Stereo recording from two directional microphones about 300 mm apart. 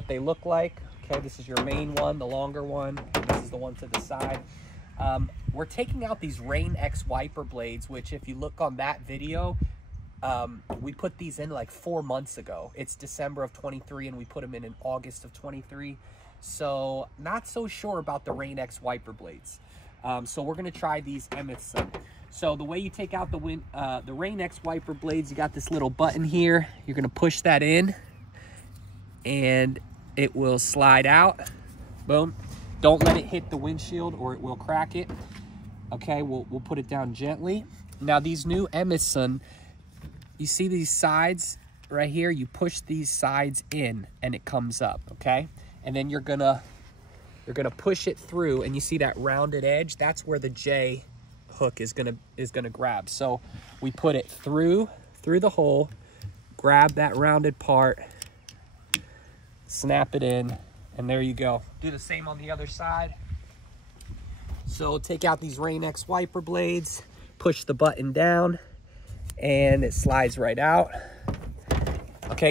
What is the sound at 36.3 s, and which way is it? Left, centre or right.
Speech, centre.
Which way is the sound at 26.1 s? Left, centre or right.
Right.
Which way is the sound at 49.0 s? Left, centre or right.
Right.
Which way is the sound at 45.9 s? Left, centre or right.
Centre.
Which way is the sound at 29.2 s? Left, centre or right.
Right.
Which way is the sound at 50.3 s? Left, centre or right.
Right.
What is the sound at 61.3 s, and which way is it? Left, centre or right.
Speech, right.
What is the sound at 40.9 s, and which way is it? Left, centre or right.
Speech, right.